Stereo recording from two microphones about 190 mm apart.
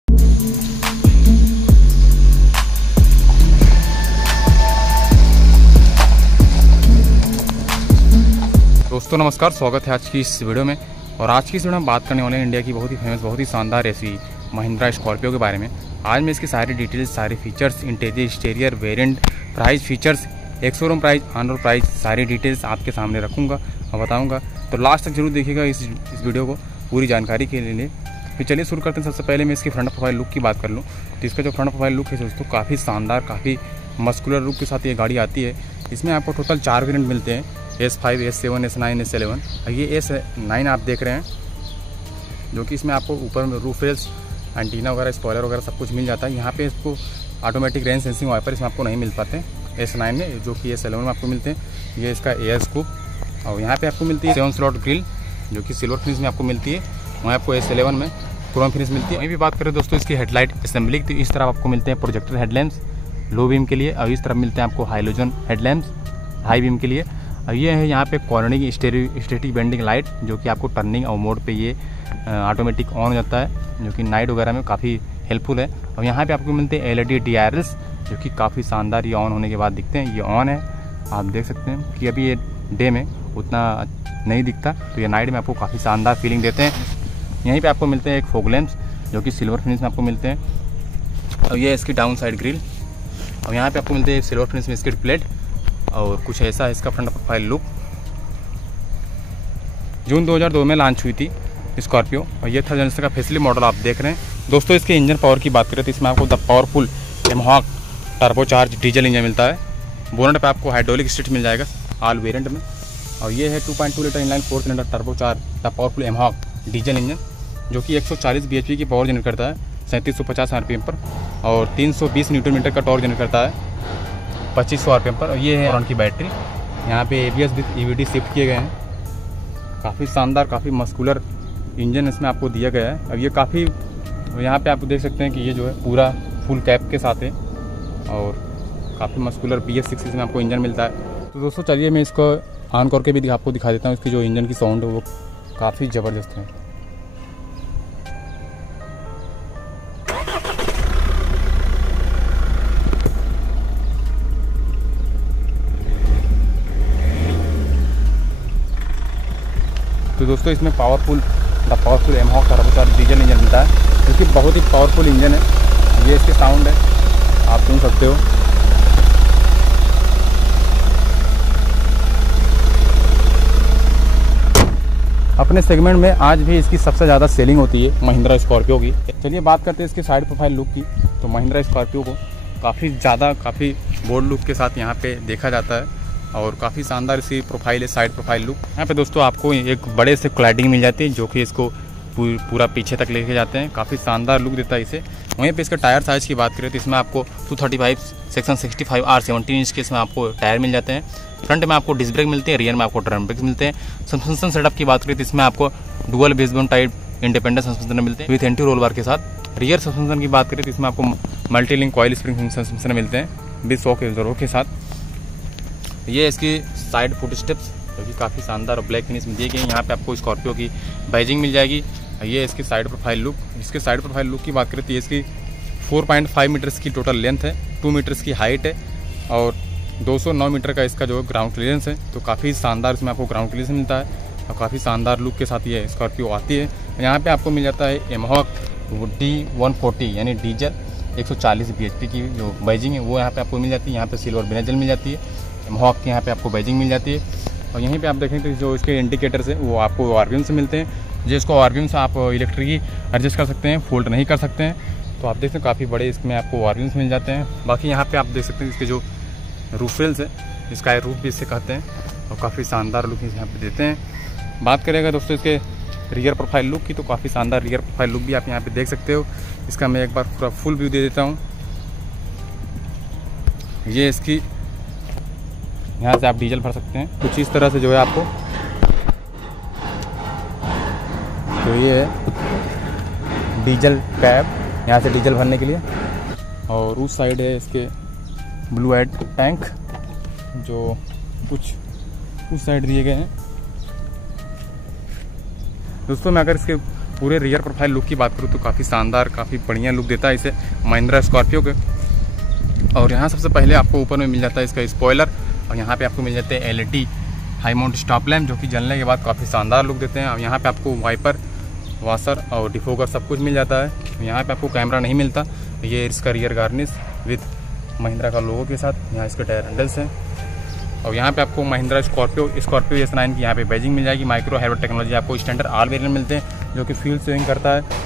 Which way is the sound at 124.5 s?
Centre (ahead or behind).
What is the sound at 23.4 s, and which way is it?
Speech, 5° right (ahead or behind).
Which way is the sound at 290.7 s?
35° left (ahead or behind).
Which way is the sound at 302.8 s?
Centre (ahead or behind).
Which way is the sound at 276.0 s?
5° right (ahead or behind).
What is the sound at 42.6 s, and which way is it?
Speech, 15° right (ahead or behind).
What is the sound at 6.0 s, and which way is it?
Music, centre (ahead or behind).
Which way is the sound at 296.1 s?
10° left (ahead or behind).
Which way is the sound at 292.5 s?
55° left (ahead or behind).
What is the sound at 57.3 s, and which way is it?
Speech, 15° right (ahead or behind).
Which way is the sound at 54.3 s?
20° right (ahead or behind).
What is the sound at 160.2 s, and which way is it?
Speech, centre (ahead or behind).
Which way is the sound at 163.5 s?
15° left (ahead or behind).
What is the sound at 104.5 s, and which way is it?
Speech, 5° left (ahead or behind).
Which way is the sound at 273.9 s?
5° right (ahead or behind).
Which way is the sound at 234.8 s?
Centre (ahead or behind).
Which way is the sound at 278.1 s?
30° right (ahead or behind).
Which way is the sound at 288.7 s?
15° left (ahead or behind).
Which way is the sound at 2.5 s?
Centre (ahead or behind).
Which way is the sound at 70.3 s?
5° right (ahead or behind).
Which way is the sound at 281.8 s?
20° left (ahead or behind).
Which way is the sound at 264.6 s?
Centre (ahead or behind).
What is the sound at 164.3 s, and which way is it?
Speech, 30° left (ahead or behind).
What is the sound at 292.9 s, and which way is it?
Speech, 35° left (ahead or behind).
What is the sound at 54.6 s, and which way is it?
Speech, 10° right (ahead or behind).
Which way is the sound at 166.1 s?
15° left (ahead or behind).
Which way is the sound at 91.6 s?
5° left (ahead or behind).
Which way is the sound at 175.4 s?
10° left (ahead or behind).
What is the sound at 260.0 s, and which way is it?
Speech, 10° right (ahead or behind).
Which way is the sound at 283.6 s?
15° left (ahead or behind).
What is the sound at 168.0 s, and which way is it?
Speech, 30° left (ahead or behind).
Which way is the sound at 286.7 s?
30° left (ahead or behind).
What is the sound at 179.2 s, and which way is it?
Speech, 20° left (ahead or behind).